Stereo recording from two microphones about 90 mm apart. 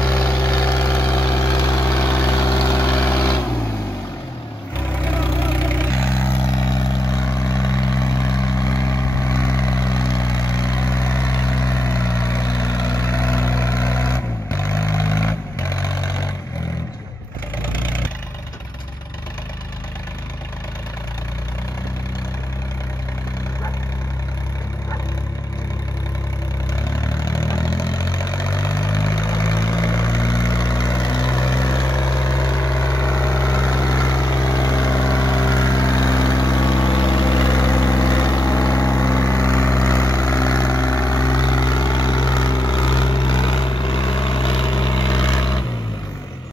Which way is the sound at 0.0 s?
25° left (ahead or behind).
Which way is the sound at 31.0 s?
65° left (ahead or behind).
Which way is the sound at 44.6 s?
55° left (ahead or behind).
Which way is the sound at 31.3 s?
45° left (ahead or behind).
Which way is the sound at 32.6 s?
30° left (ahead or behind).